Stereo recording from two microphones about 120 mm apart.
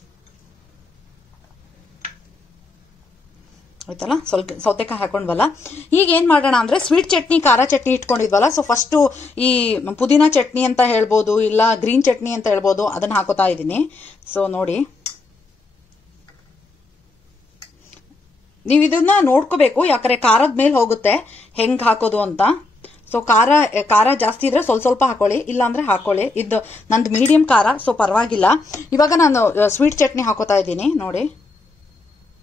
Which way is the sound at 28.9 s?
30° left (ahead or behind).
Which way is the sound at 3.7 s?
5° left (ahead or behind).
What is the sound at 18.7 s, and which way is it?
A woman's voice, 15° left (ahead or behind).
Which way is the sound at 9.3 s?
10° left (ahead or behind).